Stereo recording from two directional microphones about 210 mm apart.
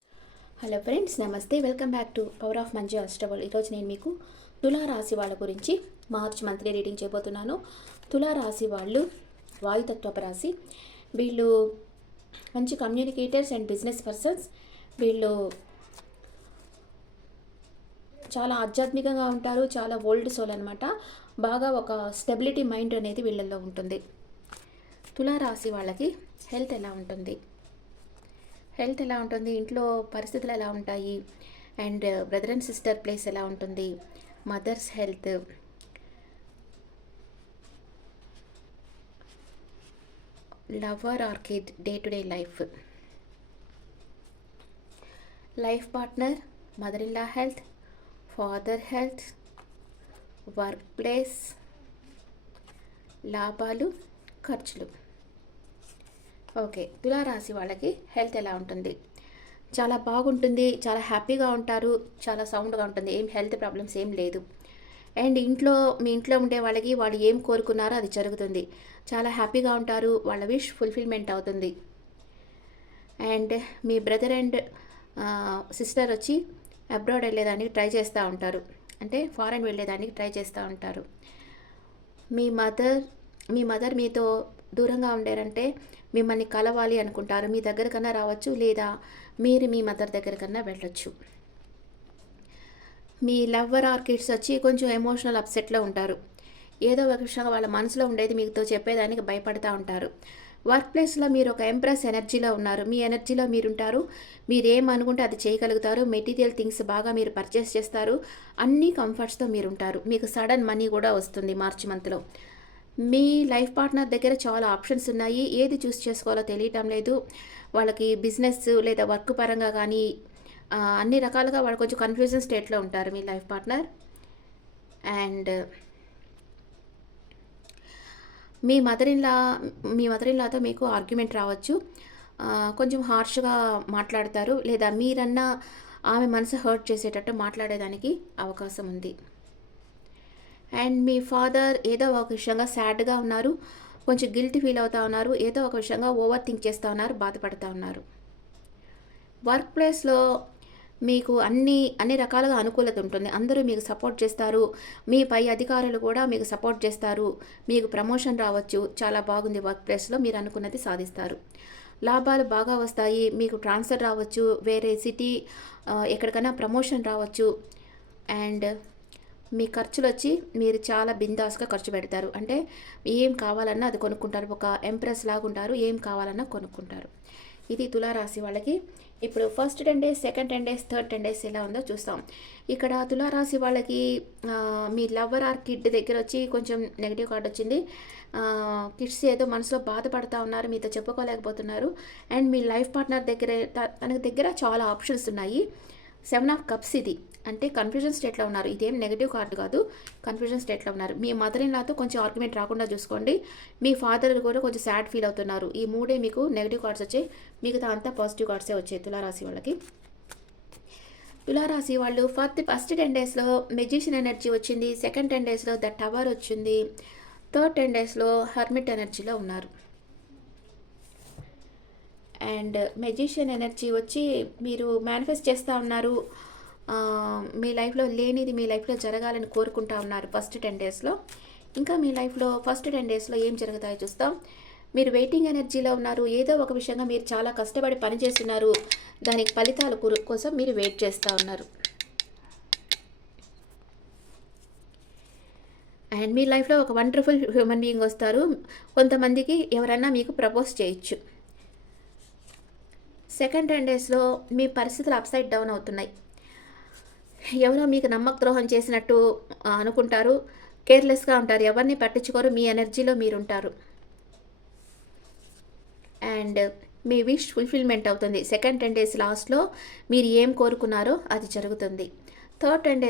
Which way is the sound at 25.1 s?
45° left (ahead or behind).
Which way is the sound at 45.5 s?
45° left (ahead or behind).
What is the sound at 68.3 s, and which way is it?
A woman's voice, 40° left (ahead or behind).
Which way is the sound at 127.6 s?
45° left (ahead or behind).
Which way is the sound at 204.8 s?
40° left (ahead or behind).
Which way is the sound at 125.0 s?
45° left (ahead or behind).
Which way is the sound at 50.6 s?
45° left (ahead or behind).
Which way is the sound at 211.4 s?
35° left (ahead or behind).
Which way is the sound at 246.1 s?
45° left (ahead or behind).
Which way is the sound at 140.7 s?
45° left (ahead or behind).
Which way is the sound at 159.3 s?
45° left (ahead or behind).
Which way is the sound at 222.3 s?
30° left (ahead or behind).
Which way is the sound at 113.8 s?
45° left (ahead or behind).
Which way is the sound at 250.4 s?
45° left (ahead or behind).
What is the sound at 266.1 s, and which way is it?
Speech, 45° left (ahead or behind).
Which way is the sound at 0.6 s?
30° left (ahead or behind).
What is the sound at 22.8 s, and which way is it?
A woman's voice, 30° left (ahead or behind).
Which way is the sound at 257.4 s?
50° left (ahead or behind).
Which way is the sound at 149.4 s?
45° left (ahead or behind).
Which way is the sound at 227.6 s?
40° left (ahead or behind).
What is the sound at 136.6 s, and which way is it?
Speech, 40° left (ahead or behind).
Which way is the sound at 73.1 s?
45° left (ahead or behind).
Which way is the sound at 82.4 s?
45° left (ahead or behind).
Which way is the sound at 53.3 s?
45° left (ahead or behind).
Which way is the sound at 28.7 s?
45° left (ahead or behind).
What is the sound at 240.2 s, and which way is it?
Speech, 20° left (ahead or behind).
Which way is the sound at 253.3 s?
45° left (ahead or behind).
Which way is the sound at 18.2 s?
25° left (ahead or behind).